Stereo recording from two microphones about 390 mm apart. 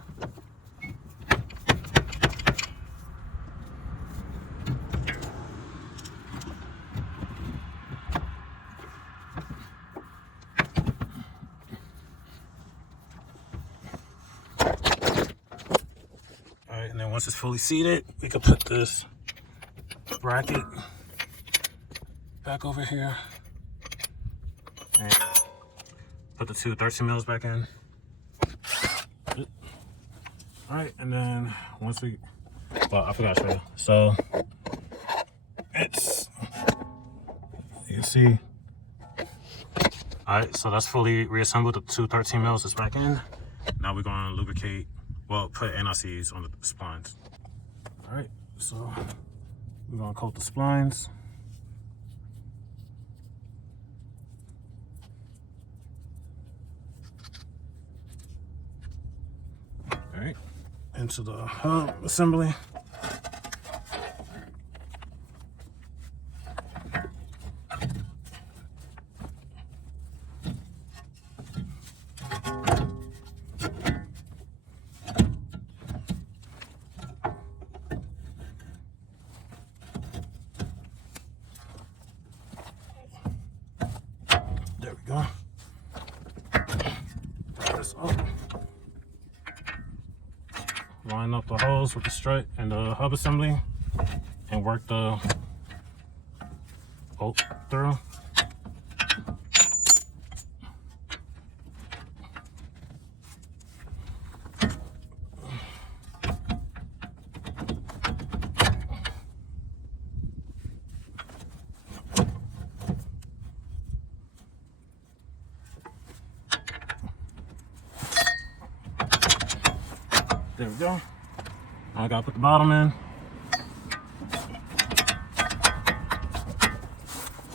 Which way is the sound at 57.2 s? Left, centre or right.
Centre.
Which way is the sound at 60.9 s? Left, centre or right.
Centre.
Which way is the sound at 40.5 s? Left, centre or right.
Centre.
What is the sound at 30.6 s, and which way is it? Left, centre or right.
Speech, centre.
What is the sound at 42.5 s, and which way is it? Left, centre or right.
Speech, centre.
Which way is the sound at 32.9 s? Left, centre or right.
Left.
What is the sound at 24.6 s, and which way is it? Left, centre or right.
Keys jangling, centre.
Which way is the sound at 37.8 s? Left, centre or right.
Centre.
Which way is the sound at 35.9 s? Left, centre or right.
Centre.